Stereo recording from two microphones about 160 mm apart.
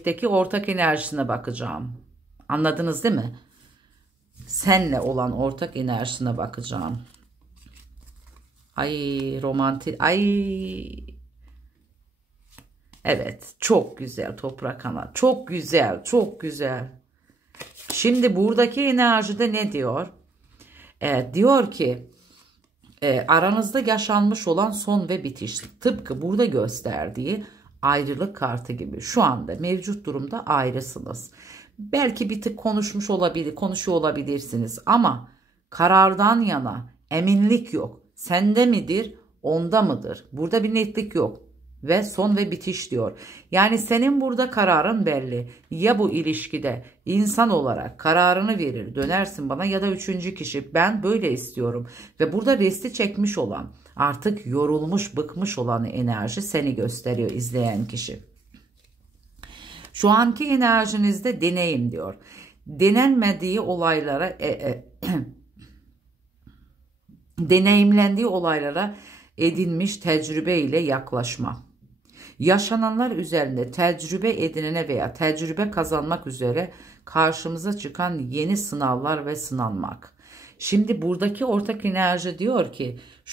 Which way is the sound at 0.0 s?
10° right (ahead or behind).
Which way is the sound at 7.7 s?
35° right (ahead or behind).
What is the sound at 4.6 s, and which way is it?
Speech, 20° right (ahead or behind).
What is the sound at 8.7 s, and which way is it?
Speech, 30° right (ahead or behind).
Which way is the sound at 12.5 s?
10° right (ahead or behind).